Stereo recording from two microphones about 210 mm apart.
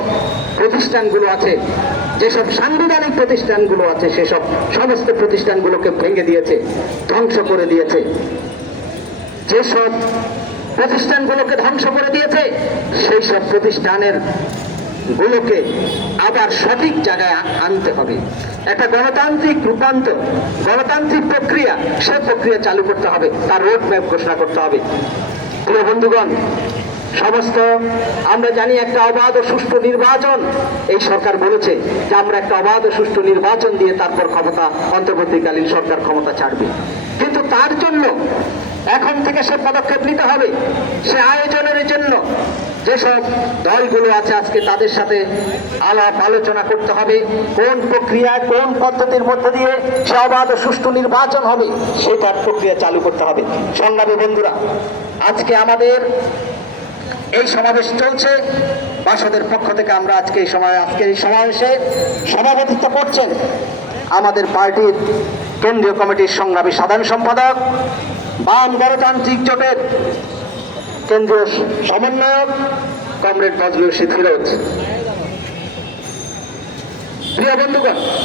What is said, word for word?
প্রতিষ্ঠানগুলো আছে, যেসব সাংবিধানিক প্রতিষ্ঠানগুলো আছে সেসব সমস্ত প্রতিষ্ঠানগুলোকে ভেঙে দিয়েছে, ধ্বংস করে দিয়েছে। যেসব প্রতিষ্ঠানগুলোকে ধ্বংস করে দিয়েছে সেই সব প্রতিষ্ঠানের গুলোকে আবার সঠিক জায়গায় আনতে হবে। একটা গণতান্ত্রিক রূপান্তর, গণতান্ত্রিক প্রক্রিয়া, সে প্রক্রিয়া চালু করতে হবে, তার রোড ম্যাপ ঘোষণা করতে হবে। প্রিয় বন্ধুগণ, সমস্ত আমরা জানি একটা অবাধ ও সুষ্ঠু নির্বাচন, এই সরকার বলেছে যে আমরা একটা অবাধ ও সুষ্ঠু নির্বাচন দিয়ে তারপর ক্ষমতা, অন্তর্বর্তীকালীন সরকার ক্ষমতা ছাড়বে। কিন্তু তার জন্য এখন থেকে সে পদক্ষেপ নিতে হবে। সে আয়োজনের জন্য যেসব দলগুলো আছে আজকে তাদের সাথে আলাপ আলোচনা করতে হবে, কোন প্রক্রিয়া, কোন পদ্ধতির মধ্যে দিয়ে সে অবাধ ও সুষ্ঠু নির্বাচন হবে সেটার প্রক্রিয়া চালু করতে হবে। সংগ্রামী বন্ধুরা, আজকে আমাদের এই সমাবেশ চলছে, বাসদের পক্ষ থেকে আমরা আজকে এই সময় আজকের এই সমাবেশে সভাপতিত্ব করছেন আমাদের পার্টির কেন্দ্রীয় কমিটির সংগ্রামী সাধারণ সম্পাদক, বাম গণতান্ত্রিক জোটের কেন্দ্রীয় সমন্বয়ক কমরেড নজরুল রশিদ ফিরোজ। প্রিয় বন্ধুগণ,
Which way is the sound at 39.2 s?
45° right (ahead or behind).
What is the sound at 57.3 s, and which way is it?
A man's voice, 55° left (ahead or behind).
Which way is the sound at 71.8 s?
40° right (ahead or behind).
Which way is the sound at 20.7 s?
50° right (ahead or behind).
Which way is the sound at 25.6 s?
45° right (ahead or behind).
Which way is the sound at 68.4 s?
25° left (ahead or behind).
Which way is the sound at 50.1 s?
5° left (ahead or behind).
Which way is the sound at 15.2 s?
50° right (ahead or behind).